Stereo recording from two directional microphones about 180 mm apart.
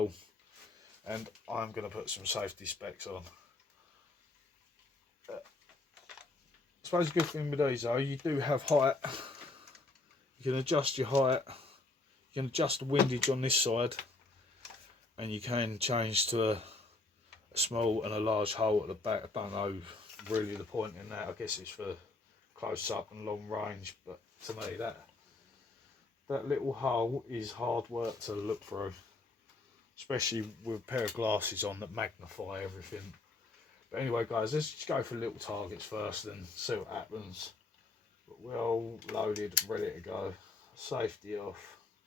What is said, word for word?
and I'm going to put some safety specs on. Uh, I suppose the good thing with these though, you do have height. You can adjust your height, you can adjust the windage on this side, and you can change to a, a small and a large hole at the back. I don't know really the point in that. I guess it's for close up and long range, but to me that that little hole is hard work to look through, especially with a pair of glasses on that magnify everything. But anyway guys, let's just go for little targets first and see what happens. But we're all loaded, ready to go. Safety off.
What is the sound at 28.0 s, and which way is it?
Speech, 15° right (ahead or behind).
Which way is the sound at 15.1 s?
35° right (ahead or behind).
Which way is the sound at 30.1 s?
20° right (ahead or behind).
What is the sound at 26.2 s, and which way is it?
Speech, 5° right (ahead or behind).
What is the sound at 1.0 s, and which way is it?
Speech, 10° right (ahead or behind).